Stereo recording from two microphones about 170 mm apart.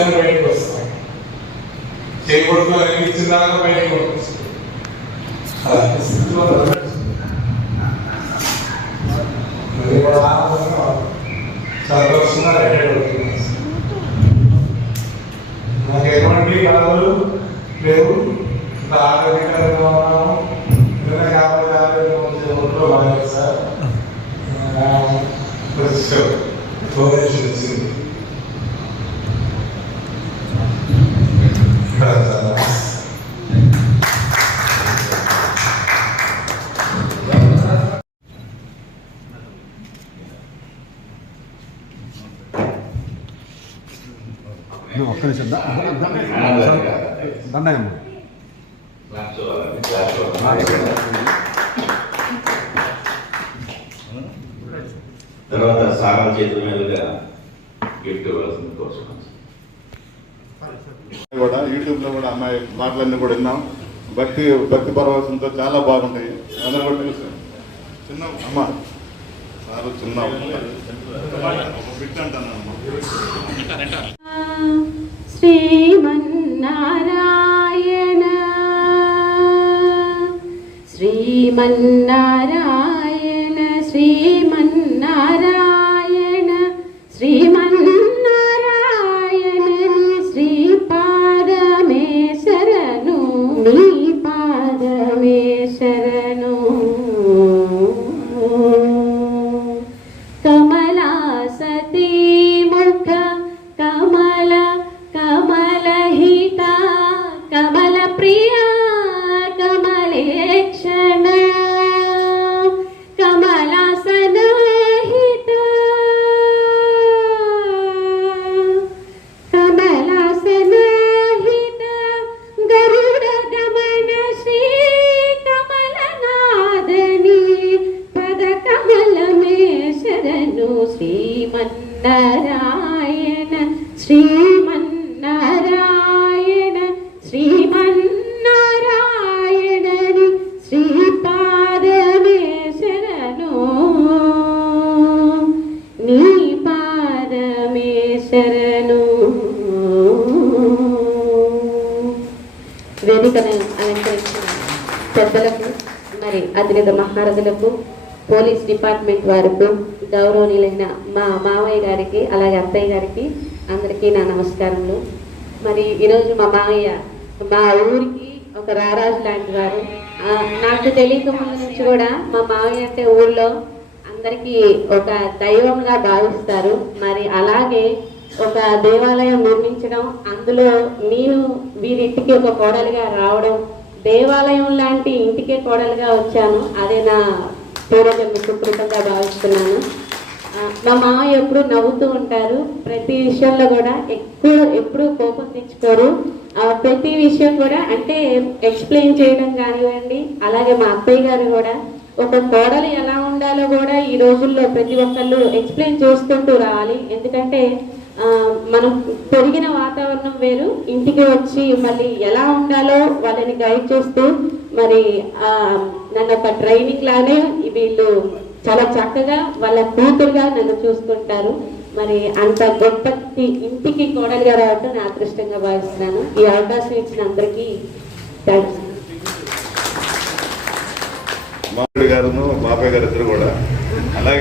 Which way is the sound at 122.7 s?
70° right (ahead or behind).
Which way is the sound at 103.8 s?
60° right (ahead or behind).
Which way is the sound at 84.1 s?
65° right (ahead or behind).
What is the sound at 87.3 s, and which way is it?
Music, 65° right (ahead or behind).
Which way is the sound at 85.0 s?
65° right (ahead or behind).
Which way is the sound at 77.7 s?
60° right (ahead or behind).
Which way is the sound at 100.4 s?
65° right (ahead or behind).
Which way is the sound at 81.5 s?
60° right (ahead or behind).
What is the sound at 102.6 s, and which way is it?
Female singing, 65° right (ahead or behind).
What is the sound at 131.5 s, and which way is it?
Music, 60° right (ahead or behind).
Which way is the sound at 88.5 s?
70° right (ahead or behind).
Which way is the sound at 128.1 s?
60° right (ahead or behind).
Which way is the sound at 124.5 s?
60° right (ahead or behind).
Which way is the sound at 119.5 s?
65° right (ahead or behind).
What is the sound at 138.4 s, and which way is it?
Singing, 75° right (ahead or behind).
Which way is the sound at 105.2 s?
60° right (ahead or behind).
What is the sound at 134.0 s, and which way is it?
Female singing, 65° right (ahead or behind).